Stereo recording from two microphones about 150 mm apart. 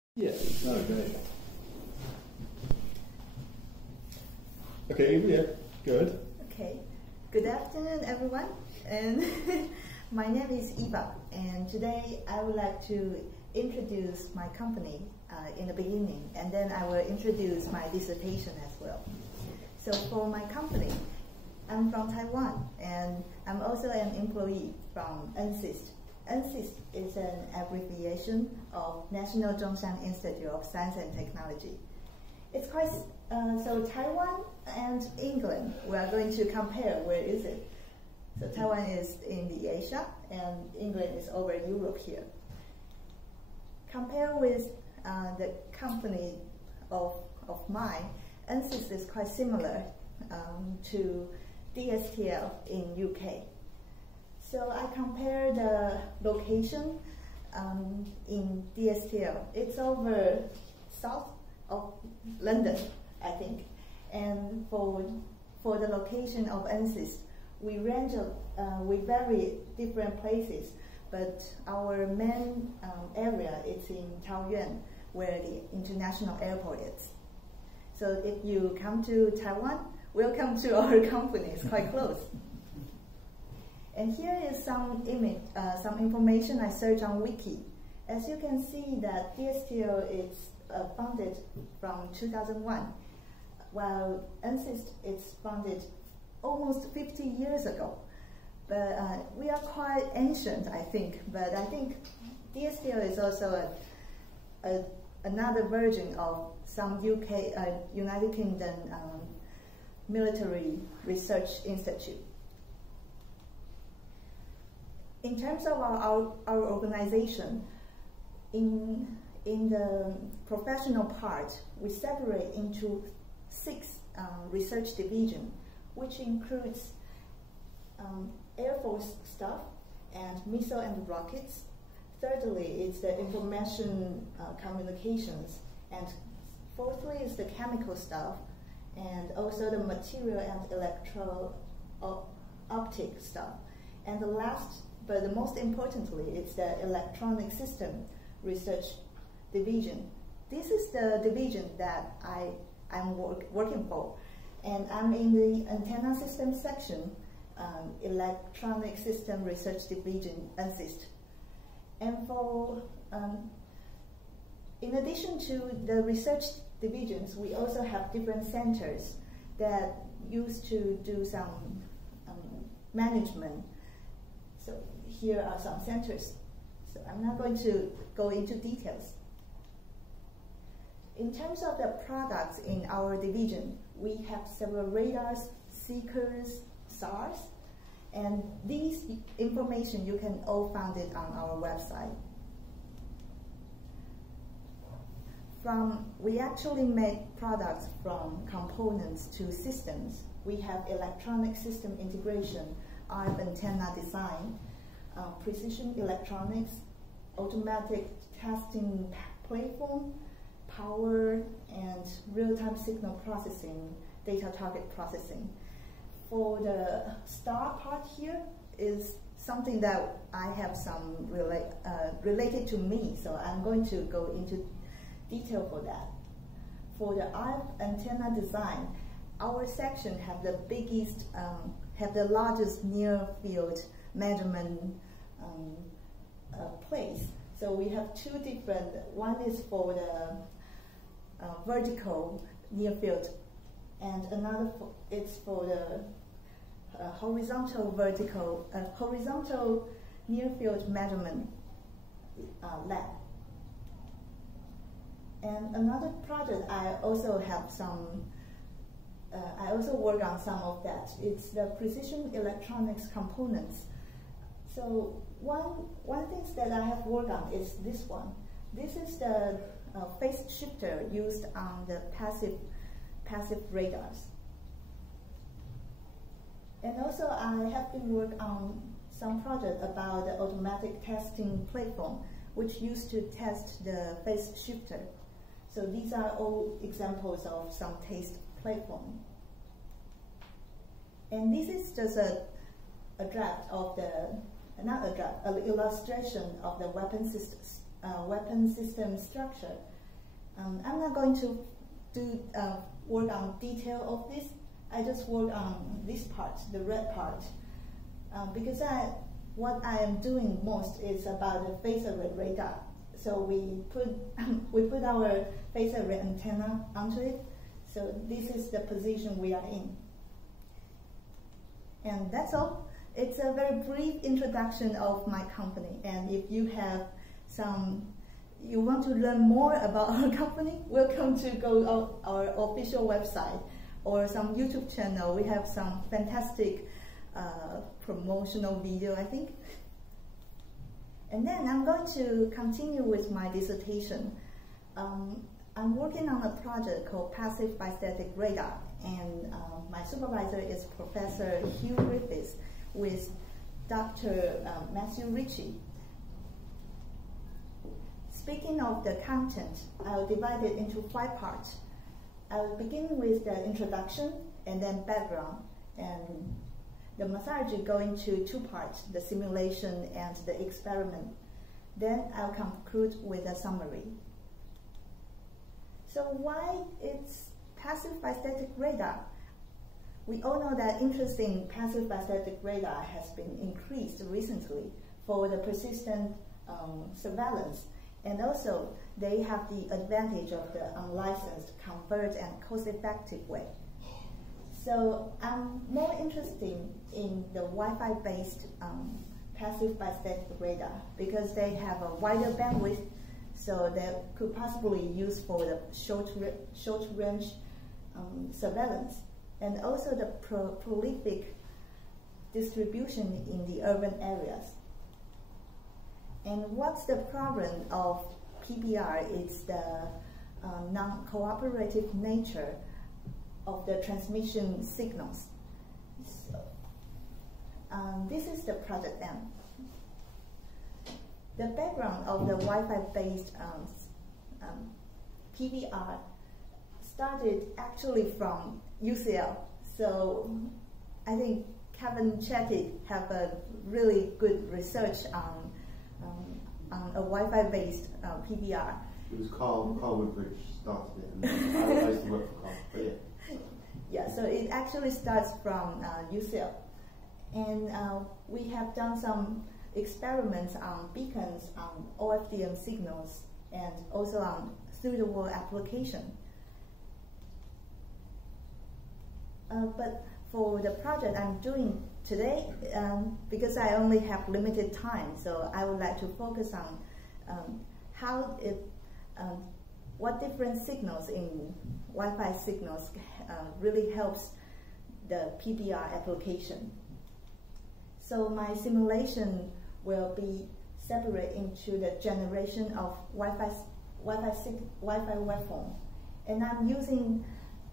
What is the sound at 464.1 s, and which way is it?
A woman's voice, 15° right (ahead or behind).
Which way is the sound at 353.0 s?
15° right (ahead or behind).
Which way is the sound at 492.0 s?
15° right (ahead or behind).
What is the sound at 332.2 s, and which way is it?
A woman's voice, 5° right (ahead or behind).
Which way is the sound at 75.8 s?
15° right (ahead or behind).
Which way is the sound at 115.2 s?
15° right (ahead or behind).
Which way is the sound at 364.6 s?
15° right (ahead or behind).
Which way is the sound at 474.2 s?
15° right (ahead or behind).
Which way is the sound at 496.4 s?
15° right (ahead or behind).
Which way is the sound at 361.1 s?
15° right (ahead or behind).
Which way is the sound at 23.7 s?
15° right (ahead or behind).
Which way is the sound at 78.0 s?
10° right (ahead or behind).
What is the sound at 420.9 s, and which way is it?
A woman's voice, 15° right (ahead or behind).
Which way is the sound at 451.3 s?
15° right (ahead or behind).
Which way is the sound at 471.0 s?
10° right (ahead or behind).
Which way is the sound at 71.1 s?
15° right (ahead or behind).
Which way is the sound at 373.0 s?
15° right (ahead or behind).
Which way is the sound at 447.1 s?
15° right (ahead or behind).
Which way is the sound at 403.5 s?
15° right (ahead or behind).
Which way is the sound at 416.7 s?
15° right (ahead or behind).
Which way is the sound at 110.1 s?
15° right (ahead or behind).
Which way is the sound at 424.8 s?
15° right (ahead or behind).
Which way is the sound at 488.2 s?
15° right (ahead or behind).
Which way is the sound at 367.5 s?
10° right (ahead or behind).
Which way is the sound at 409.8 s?
15° right (ahead or behind).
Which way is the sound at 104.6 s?
10° right (ahead or behind).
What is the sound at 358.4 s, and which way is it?
A woman's voice, 15° right (ahead or behind).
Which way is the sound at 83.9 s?
15° right (ahead or behind).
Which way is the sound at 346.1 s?
15° right (ahead or behind).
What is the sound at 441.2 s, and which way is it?
A woman's voice, 15° right (ahead or behind).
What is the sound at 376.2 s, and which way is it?
A woman's voice, 10° right (ahead or behind).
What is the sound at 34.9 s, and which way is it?
A woman's voice, 15° right (ahead or behind).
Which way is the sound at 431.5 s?
15° right (ahead or behind).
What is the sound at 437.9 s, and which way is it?
A woman's voice, 15° right (ahead or behind).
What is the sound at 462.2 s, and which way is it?
A woman's voice, 15° right (ahead or behind).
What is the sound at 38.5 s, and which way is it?
A woman's voice, 15° right (ahead or behind).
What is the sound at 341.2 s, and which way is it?
A woman's voice, 15° right (ahead or behind).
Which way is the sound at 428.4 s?
10° right (ahead or behind).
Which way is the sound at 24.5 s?
15° right (ahead or behind).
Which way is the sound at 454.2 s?
15° right (ahead or behind).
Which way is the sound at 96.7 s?
15° right (ahead or behind).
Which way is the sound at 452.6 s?
15° right (ahead or behind).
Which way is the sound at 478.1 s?
15° right (ahead or behind).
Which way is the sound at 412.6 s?
15° right (ahead or behind).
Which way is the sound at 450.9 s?
30° right (ahead or behind).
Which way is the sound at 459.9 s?
15° right (ahead or behind).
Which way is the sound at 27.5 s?
15° right (ahead or behind).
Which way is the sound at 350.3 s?
15° right (ahead or behind).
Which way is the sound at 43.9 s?
15° right (ahead or behind).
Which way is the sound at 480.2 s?
10° right (ahead or behind).